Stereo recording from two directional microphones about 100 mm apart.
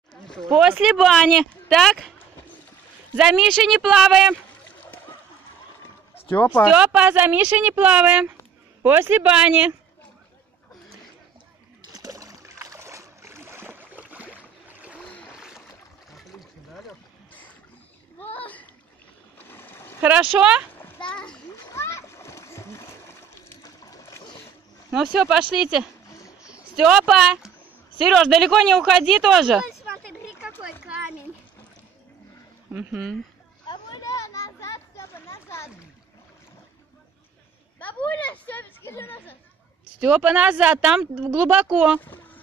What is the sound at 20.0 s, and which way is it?
Speech, 15° right (ahead or behind).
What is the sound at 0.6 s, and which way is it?
Speech, 5° right (ahead or behind).